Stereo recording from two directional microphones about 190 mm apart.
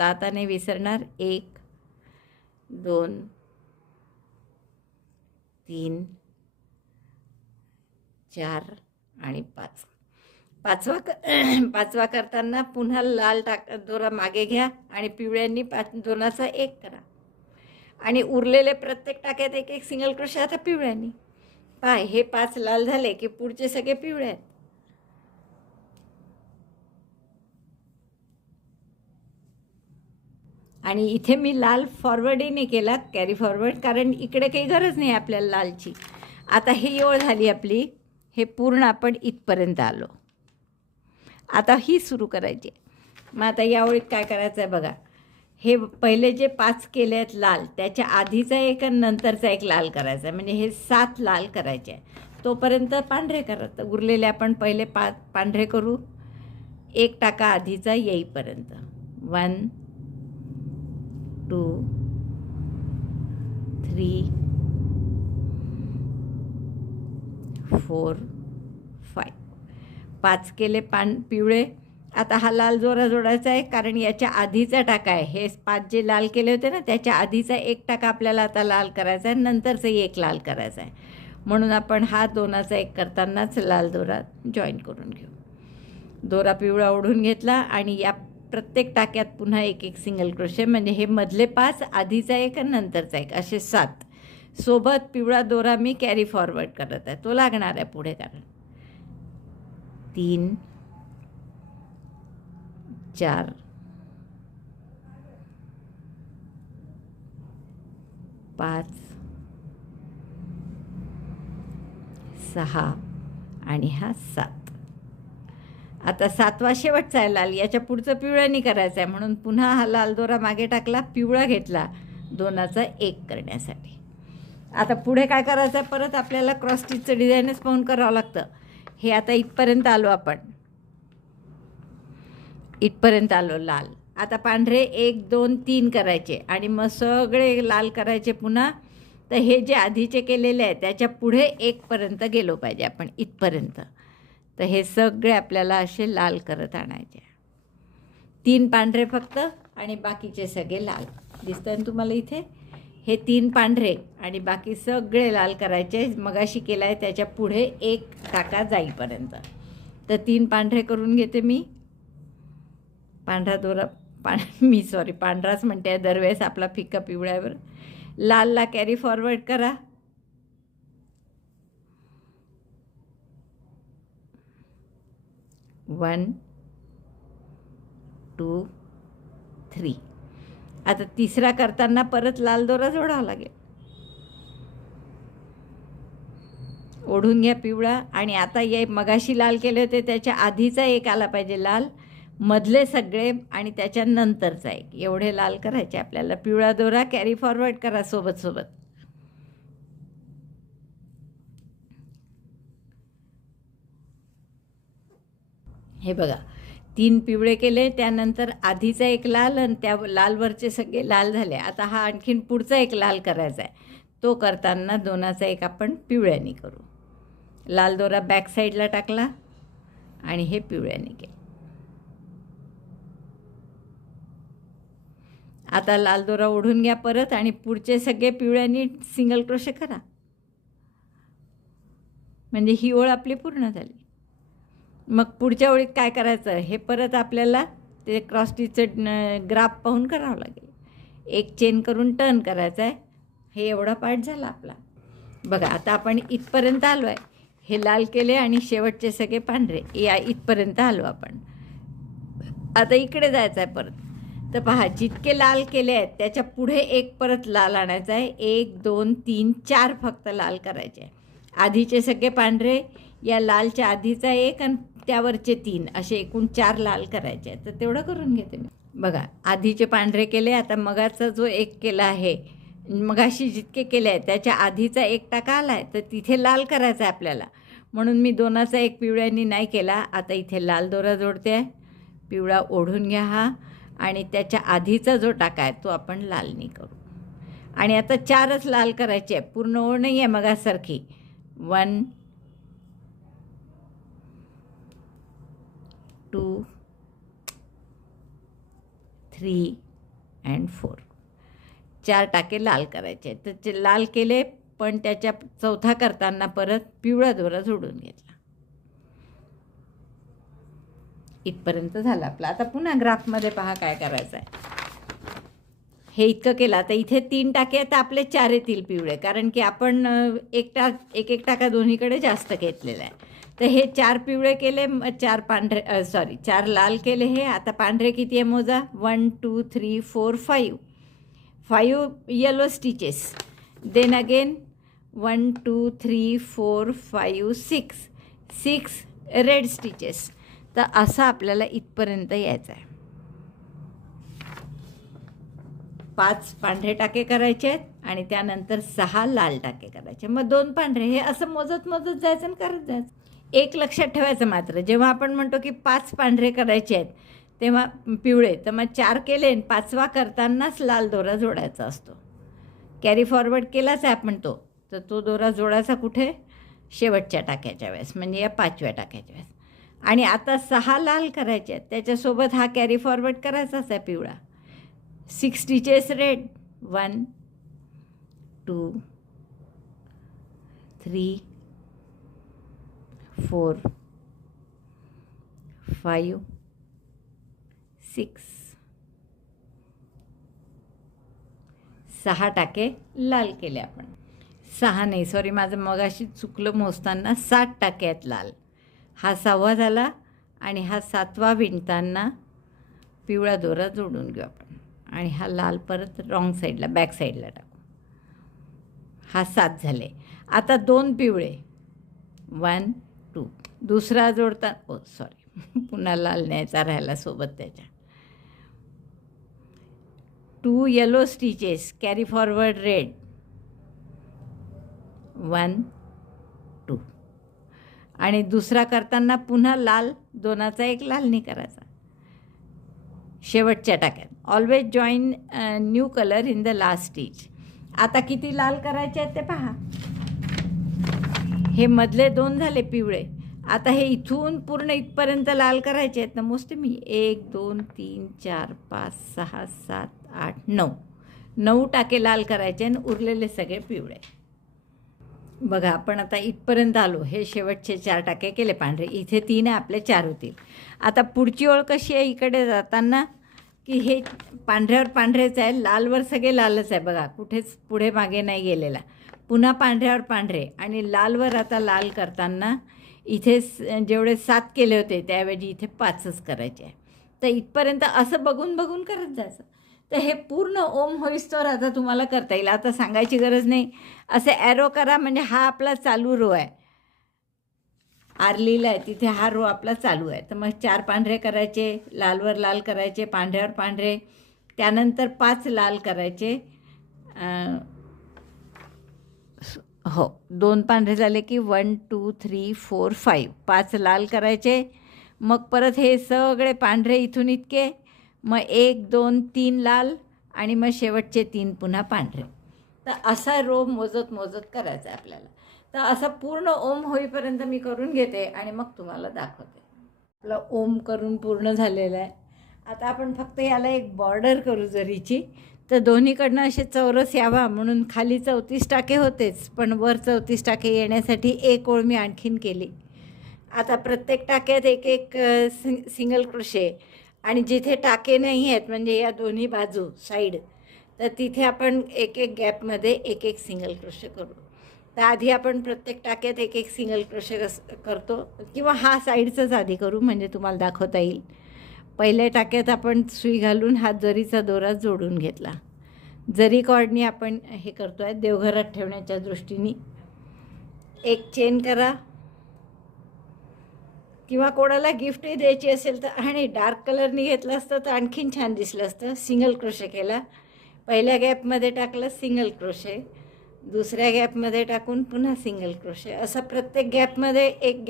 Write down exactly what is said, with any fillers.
आता नाही विसरणार. एक, दोन, तीन, चार आणि पाच. पाचवा क पाचवा करताना पुन्हा लाल टाक दोरा मागे घ्या आणि पिवळ्यांनी पाच दोनाचा एक करा आणि उरलेले प्रत्येक टाक्यात एक एक सिंगल क्रोशे. आता पिवळ्यांनी पाय हे पाच लाल झाले की पुढचे सगळे पिवळे आहेत. आणि इथे मी लाल फॉरवर्डही केला, कॅरी फॉरवर्ड, कारण इकडे काही गरज नाही आपल्याला लालची. आता ही ओळ झाली आपली, हे पूर्ण आपण इथपर्यंत आलो. आता ही सुरू करायची. मग आता या ओळीत काय करायचं आहे बघा, हे पहिले जे पाच केले आहेत लाल त्याच्या आधीचा एक आणि नंतरचा एक लाल करायचा आहे, म्हणजे हे सात लाल करायचे आहे. तोपर्यंत पांढरे करत उरलेले आपण पहिले पाच पांढरे करू, एक टाका आधीचा येईपर्यंत. One, to, three, four, five. पाच केले पान पिवळे. आता हा लाल जोरा जोडायचा आहे, कारण याच्या आधीचा टाका आहे. हे पाच जे लाल केले होते ना त्याच्या आधीचा एक टाका आपल्याला आता लाल करायचा आहे, नंतरचंही एक लाल करायचा आहे. म्हणून आपण हा दोनाचा एक करतानाच लाल दोरा जॉईन करून घेऊ. दोरा पिवळा ओढून घेतला आणि या प्रत्येक टाक्यात पुन्हा एक एक सिंगल क्रोशे, म्हणजे हे मधले पाच, आधीचा एक आणि नंतरचा एक, असे सात. सोबत पिवळा दोरा मी कॅरी फॉरवर्ड करत आहे, तो लागणार आहे पुढे, कारण तीन, चार, पाच, सहा आणि हा सात. आता सातवा शेवटचा आहे लाल, याच्या पुढचं पिवळ्यानी करायचं आहे. म्हणून पुन्हा हा लाल दोरा मागे टाकला, पिवळा घेतला दोनाचा एक करण्यासाठी. आता पुढे काय करायचं आहे, परत आपल्याला क्रॉस स्टिचचं डिझाईनच पाहून करावं लागतं. हे आता इथपर्यंत आलो आपण, इथपर्यंत आलो लाल. आता पांढरे एक, दोन, तीन करायचे आणि मग सगळे लाल करायचे पुन्हा. तर हे जे आधीचे केलेले आहे त्याच्या पुढे एकपर्यंत गेलो पाहिजे आपण, इथपर्यंत. तर हे सगळे आपल्याला असे लाल करत आणायचे. तीन पांढरे फक्त आणि बाकीचे सगळे लाल. दिसतं ना तुम्हाला इथे, हे तीन पांढरे आणि बाकी सगळे लाल करायचे. मगाशी केला आहे त्याच्या पुढे एक टाका जाईपर्यंत. तर तीन पांढरे करून घेते मी. पांढरा दोरा पा मी सॉरी पांढराच म्हणते आहे दरवेळेस, आपला फिक्का पिवळ्यावर. लालला कॅरी फॉरवर्ड करा. One, to, three. आता तिसरा करताना परत लाल दोरा जोडावा लागेल. ओढून घ्या पिवळा आणि आता ये मगाशी लाल केले होते त्याच्या आधीचा एक आला पाहिजे लाल, मधले सगळे आणि त्याच्यानंतरचा एक, एवढे लाल करायचे आपल्याला. पिवळा दोरा कॅरी फॉरवर्ड करा सोबत सोबत. हे बघा, तीन पिवळे केले, त्यानंतर आधीचा एक लाल आणि त्या लालवरचे सगळे लाल झाले. आता हा आणखीन पुढचा एक लाल करायचा आहे, तो करताना दोनाचा एक आपण पिवळ्यानी करू. लाल दोरा बॅक साईडला टाकला आणि हे पिवळ्यानी केलं. आता लाल दोरा ओढून घ्या परत आणि पुढचे सगळे पिवळ्यानी सिंगल क्रोशे करा, म्हणजे ही ओळ आपली पूर्ण झाली. मग पुढच्या ओळीत काय करायचं, हे परत आपल्याला ते क्रॉस स्टिचचं ग्राफ पाहून करावं लागेल. एक चेन करून टर्न करायचा आहे. हे एवढा पार्ट झाला आपला. बघा आता आपण इथपर्यंत आलो आहे. हे लाल केले आणि शेवटचे सगळे पांढरे, या इथपर्यंत आलो आपण. आता इकडे जायचं आहे परत. तर पहा, जितके लाल केले आहेत त्याच्या पुढे एक परत लाल आणायचा आहे. एक, दोन, तीन, चार फक्त लाल करायचे आहे. आधीचे सगळे पांढरे, या लालच्या आधीचा एक आणि त्यावरचे तीन, असे एकूण चार लाल करायचे आहेत. तर तेवढं करून घेते मी. बघा, आधीचे पांढरे केले. आता मगाचा जो एक केला आहे, मगाशी जितके केले आहेत त्याच्या आधीचा एक टाका आला आहे, तर तिथे लाल करायचा आहे आपल्याला. म्हणून मी दोनाचा एक पिवळ्यांनी नाही केला. आता इथे लाल दोरा जोडते आहे. पिवळा ओढून घ्या हा आणि त्याच्या आधीचा जो टाका आहे तो आपण लालनी करू. आणि आता चारच लाल करायचे आहे, पूर्ण ओळ नाही आहे मगासारखी. One, to, three and four. चार टाके लाल करायचे. तर लाल केले, पण त्याच्या चौथा करताना परत पिवळा दोरा जोडून घेतला. इथपर्यंत झालं आपलं. आता पुन्हा ग्राफमध्ये पहा काय करायचं आहे. हे इतकं केलं. आता इथे तीन टाके आता आपले चार येतील पिवळे, कारण की आपण एक टाक एक एक टाका दोन्हीकडे जास्त घेतलेला आहे. तर हे चार पिवळे केले, चार पांढरे सॉरी चार लाल केले. हे आता पांढरे किती आहे मोजा. One two three four five five yellow stitches. Then again one two three four five six six red stitches. तर असं आपल्याला इथपर्यंत यायचं आहे. पाच पांढरे टाके करायचे आहेत आणि त्यानंतर सहा लाल टाके करायचे, मग दोन पांढरे. हे असं मोजत मोजत जायचं आणि करत जायचं. एक लक्षात ठेवायचं मात्र, जेव्हा आपण म्हणतो की पाच पांढरे करायचे आहेत तेव्हा पिवळे, तर मग चार केले, पाचवा करतानाच लाल दोरा जोडायचा असतो. कॅरी फॉरवर्ड केलाच आहे आपण तो, तर तो दोरा जोडायचा कुठे, शेवटच्या टाक्याच्या वेळेस, म्हणजे या पाचव्या टाक्याच्या वेळेस. आणि आता सहा लाल करायचे आहेत, त्याच्यासोबत हा कॅरी फॉरवर्ड करायचाच आहे पिवळा. Six stitches red. One two three four five six. सहा टाके लाल केले आपण. सहा नाही सॉरी माझं मगाशी चुकलं मोजताना. सात टाके आहेत लाल. हा सहावा झाला आणि हा सातवा विणताना पिवळा दोरा जोडून घेऊ आपण. आणि हा लाल परत रॉंग साईडला बॅक साईडला टाकू. हा सात झाले. आता दोन पिवळे. One two. दुसरा जोडता ओ सॉरी पुन्हा लाल न्यायचा राहिला सोबत त्याच्या. To yellow stitches. Carry forward red. One two. आणि दुसरा करताना पुन्हा लाल, दोनाचा एक लाल नाही करायचा शेवटच्या टाक्यात. Always join new colour in the last stitch. आता किती लाल करायचे आहेत ते पहा. हे मधले दोन झाले पिवळे. आता हे इथून पूर्ण इथपर्यंत लाल करायचे आहेत ना, मोजते मी. एक दोन तीन चार पाच सहा सात आठ नऊ. नऊ टाके लाल करायचे आणि उरलेले सगळे पिवळे. बघा आपण आता इथपर्यंत आलो. हे शेवटचे चार टाके केले पांढरे. इथे तीन आहे, आपले चार होतील. आता पुढची ओळ कशी आहे इकडे जाताना, की हे पांढऱ्यावर पांढरेच आहे, लालवर सगळे लालच आहे. बघा कुठेच पुढे मागे नाही गेलेला. पुन्हा पांढऱ्यावर पांढरे आणि लालवर आता लाल करताना इथे जेवढे सात केले होते त्याऐवजी इथे पाचच करायचे आहे. तर इथपर्यंत असं बघून बघून करत जायचं. तर हे पूर्ण ओम होईस्तोवर आता तुम्हाला करता येईल. आता सांगायची गरज नाही. असे ॲरो करा म्हणजे हा आपला चालू रो आहे. आर लिहिला आहे तिथे हा रो आपला चालू आहे. तर मग चार पांढरे करायचे, लालवर लाल करायचे, पांढऱ्यावर पांढरे, त्यानंतर पाच लाल करायचे. हो दोन पांढरे झाले की one two three four five. पाच लाल करायचे. मग परत हे सगळे पांढरे इथून इतके, मग एक दोन तीन लाल आणि मग शेवटचे तीन पुन्हा पांढरे. तर असा रो मोजत मोजत करायचा आहे आपल्याला. तर असं पूर्ण ओम होईपर्यंत मी करून घेते आणि मग तुम्हाला दाखवते. आपला ओम करून पूर्ण झालेला आहे. आता आपण फक्त याला एक बॉर्डर करू जरीची. तर दोन्हीकडनं असे चौरस यावा म्हणून खाली चौतीस टाके होतेच, पण वर चौतीस टाके येण्यासाठी एक ओळ मी आणखीन केली. आता प्रत्येक टाक्यात एक एक सिंगल क्रोशे आणि जिथे टाके नाही आहेत म्हणजे या दोन्ही बाजू साईड, तर तिथे आपण एक एक गॅपमध्ये एक एक सिंगल क्रोशे करू. तर आधी आपण प्रत्येक टाक्यात एक एक सिंगल क्रोशे करतो, किंवा हा साईडचंच आधी करू म्हणजे तुम्हाला दाखवता येईल. पहिल्या टाक्यात आपण सुई घालून हा जरीचा दोरा जोडून घेतला. जरी कॉर्डनी आपण हे करतो आहे देवघरात ठेवण्याच्या दृष्टीने. एक चेन करा, किंवा कोणाला गिफ्टही द्यायची असेल तर. आणि डार्क कलरनी घेतलं असतं तर आणखीन छान दिसलं असतं. सिंगल क्रोशे केला, पहिल्या गॅपमध्ये टाकलं सिंगल क्रोशे, दुसऱ्या गॅपमध्ये टाकून पुन्हा सिंगल क्रोशे, असं प्रत्येक गॅपमध्ये एक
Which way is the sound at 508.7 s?
50° left (ahead or behind).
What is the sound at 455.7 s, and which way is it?
Speech, 40° left (ahead or behind).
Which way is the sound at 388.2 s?
50° left (ahead or behind).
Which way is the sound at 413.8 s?
45° left (ahead or behind).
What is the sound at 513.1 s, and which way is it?
A woman's voice, 30° left (ahead or behind).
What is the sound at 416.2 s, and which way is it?
A woman's voice, 45° left (ahead or behind).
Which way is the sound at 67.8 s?
45° left (ahead or behind).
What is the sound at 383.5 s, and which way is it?
Speech, 45° left (ahead or behind).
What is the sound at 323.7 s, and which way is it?
A woman's voice, 35° left (ahead or behind).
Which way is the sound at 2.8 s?
45° left (ahead or behind).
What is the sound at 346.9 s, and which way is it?
A woman's voice, 35° left (ahead or behind).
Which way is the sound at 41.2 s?
50° left (ahead or behind).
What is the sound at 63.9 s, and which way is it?
Speech, 35° left (ahead or behind).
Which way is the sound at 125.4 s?
25° left (ahead or behind).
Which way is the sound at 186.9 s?
45° left (ahead or behind).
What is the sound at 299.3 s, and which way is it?
Speech, 45° left (ahead or behind).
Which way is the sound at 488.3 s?
35° left (ahead or behind).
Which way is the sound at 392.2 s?
40° left (ahead or behind).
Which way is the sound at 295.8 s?
50° left (ahead or behind).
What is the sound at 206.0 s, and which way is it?
A woman's voice, 35° left (ahead or behind).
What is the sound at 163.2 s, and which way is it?
Speech, 40° left (ahead or behind).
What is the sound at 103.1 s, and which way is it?
Speech, 45° left (ahead or behind).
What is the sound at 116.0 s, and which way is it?
A woman's voice, 40° left (ahead or behind).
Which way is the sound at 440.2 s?
50° right (ahead or behind).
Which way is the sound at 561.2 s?
35° left (ahead or behind).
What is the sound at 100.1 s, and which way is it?
A woman's voice, 40° left (ahead or behind).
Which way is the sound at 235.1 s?
45° left (ahead or behind).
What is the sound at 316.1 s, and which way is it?
Speech, 35° left (ahead or behind).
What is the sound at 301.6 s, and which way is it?
A woman's voice, 45° left (ahead or behind).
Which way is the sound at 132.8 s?
60° left (ahead or behind).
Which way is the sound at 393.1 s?
35° left (ahead or behind).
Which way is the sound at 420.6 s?
45° left (ahead or behind).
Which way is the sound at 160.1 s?
40° left (ahead or behind).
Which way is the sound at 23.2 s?
45° left (ahead or behind).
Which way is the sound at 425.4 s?
45° left (ahead or behind).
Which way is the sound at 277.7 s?
45° left (ahead or behind).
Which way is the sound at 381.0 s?
40° left (ahead or behind).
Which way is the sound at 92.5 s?
40° left (ahead or behind).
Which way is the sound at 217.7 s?
40° left (ahead or behind).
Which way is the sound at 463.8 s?
40° left (ahead or behind).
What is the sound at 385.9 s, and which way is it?
A woman's voice, 45° left (ahead or behind).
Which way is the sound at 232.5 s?
40° left (ahead or behind).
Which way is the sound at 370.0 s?
40° left (ahead or behind).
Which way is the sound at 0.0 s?
45° left (ahead or behind).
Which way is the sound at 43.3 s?
35° left (ahead or behind).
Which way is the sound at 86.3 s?
45° left (ahead or behind).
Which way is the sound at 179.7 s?
40° left (ahead or behind).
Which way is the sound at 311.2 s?
35° left (ahead or behind).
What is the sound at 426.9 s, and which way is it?
A woman's voice, 45° left (ahead or behind).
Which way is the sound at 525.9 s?
50° left (ahead or behind).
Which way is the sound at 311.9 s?
15° left (ahead or behind).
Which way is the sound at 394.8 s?
45° left (ahead or behind).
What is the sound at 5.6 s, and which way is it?
Speech, 45° left (ahead or behind).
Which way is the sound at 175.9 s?
40° left (ahead or behind).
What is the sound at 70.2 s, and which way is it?
A woman's voice, 40° left (ahead or behind).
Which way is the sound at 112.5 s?
45° left (ahead or behind).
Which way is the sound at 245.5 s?
35° left (ahead or behind).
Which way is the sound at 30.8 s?
30° left (ahead or behind).